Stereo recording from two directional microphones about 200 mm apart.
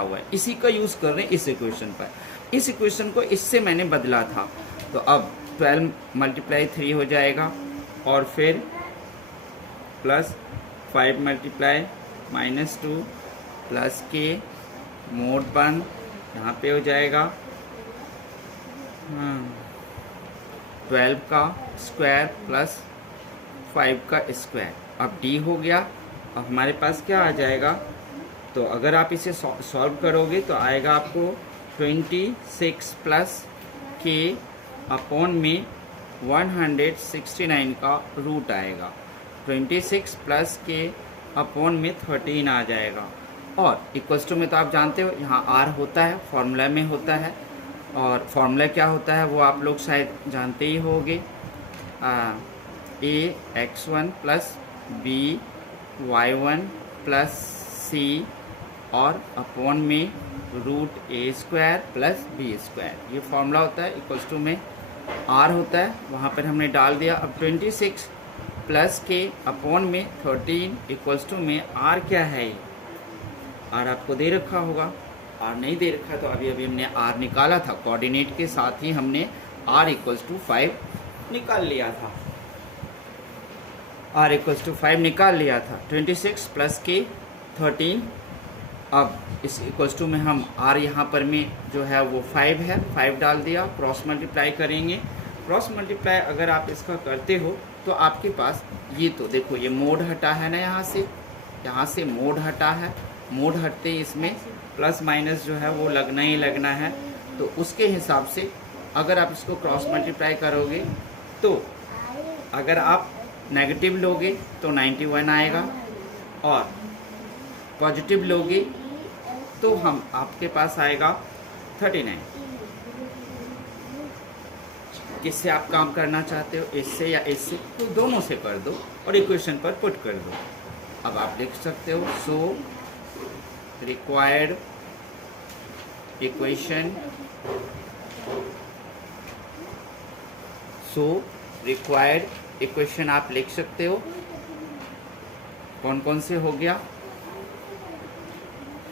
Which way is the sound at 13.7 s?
60° left (ahead or behind).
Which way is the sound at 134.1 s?
60° left (ahead or behind).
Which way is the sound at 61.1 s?
60° left (ahead or behind).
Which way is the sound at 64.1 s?
60° left (ahead or behind).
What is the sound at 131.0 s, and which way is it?
Speech, 60° left (ahead or behind).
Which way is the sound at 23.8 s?
60° left (ahead or behind).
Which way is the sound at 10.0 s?
60° left (ahead or behind).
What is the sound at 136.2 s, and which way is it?
Speech, 60° left (ahead or behind).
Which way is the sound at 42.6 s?
60° left (ahead or behind).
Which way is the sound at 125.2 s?
60° left (ahead or behind).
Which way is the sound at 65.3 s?
65° left (ahead or behind).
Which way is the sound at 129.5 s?
60° left (ahead or behind).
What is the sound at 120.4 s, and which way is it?
Speech, 60° left (ahead or behind).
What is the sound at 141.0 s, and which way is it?
Speech, 50° left (ahead or behind).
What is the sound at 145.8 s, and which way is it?
Speech, 60° left (ahead or behind).